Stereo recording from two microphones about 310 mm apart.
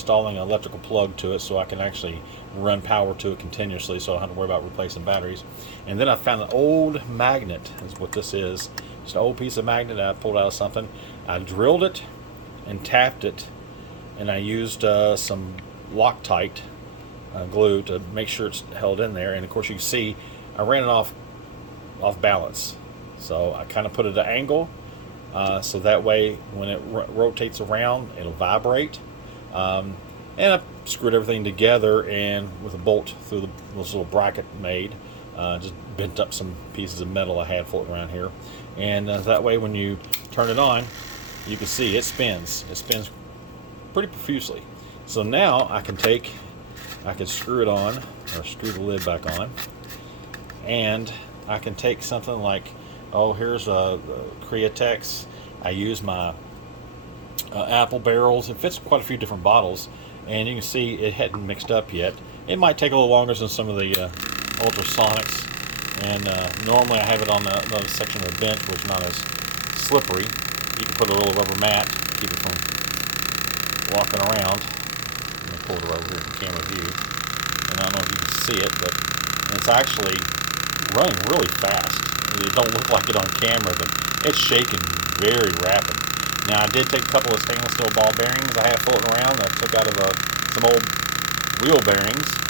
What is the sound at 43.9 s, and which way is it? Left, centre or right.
Speech, centre.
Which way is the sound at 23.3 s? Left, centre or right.
Centre.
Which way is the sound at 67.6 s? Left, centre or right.
Centre.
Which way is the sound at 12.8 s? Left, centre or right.
Centre.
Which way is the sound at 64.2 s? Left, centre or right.
Centre.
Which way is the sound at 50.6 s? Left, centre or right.
Centre.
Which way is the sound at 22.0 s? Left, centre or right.
Centre.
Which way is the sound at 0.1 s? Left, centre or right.
Centre.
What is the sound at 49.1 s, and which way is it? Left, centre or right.
Speech, centre.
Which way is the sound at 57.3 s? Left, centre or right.
Centre.